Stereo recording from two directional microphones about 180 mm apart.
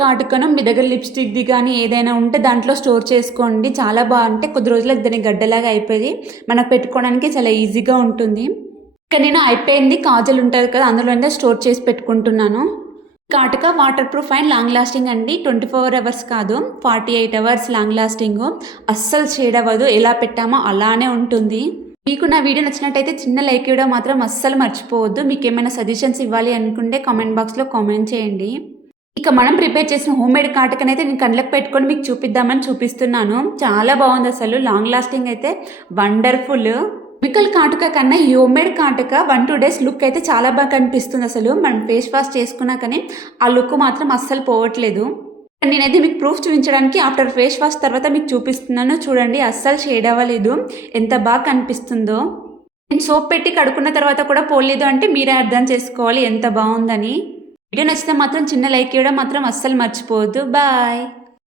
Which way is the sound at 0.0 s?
25° right (ahead or behind).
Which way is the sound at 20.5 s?
25° right (ahead or behind).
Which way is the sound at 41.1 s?
20° right (ahead or behind).